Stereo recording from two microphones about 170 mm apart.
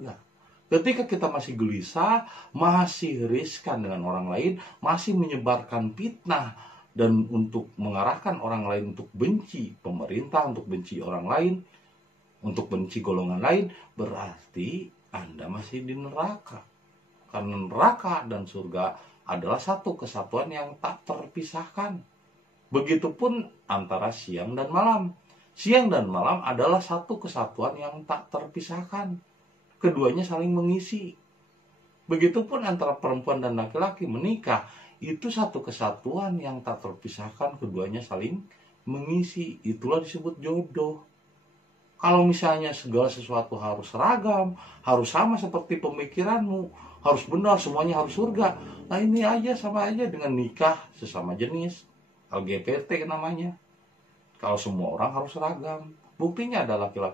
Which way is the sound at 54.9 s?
5° right (ahead or behind).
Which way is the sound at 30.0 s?
5° right (ahead or behind).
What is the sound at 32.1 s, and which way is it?
A man's voice, 5° right (ahead or behind).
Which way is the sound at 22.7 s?
5° right (ahead or behind).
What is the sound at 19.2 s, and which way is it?
A man's voice, 5° right (ahead or behind).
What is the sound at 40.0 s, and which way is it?
A man's voice, 10° right (ahead or behind).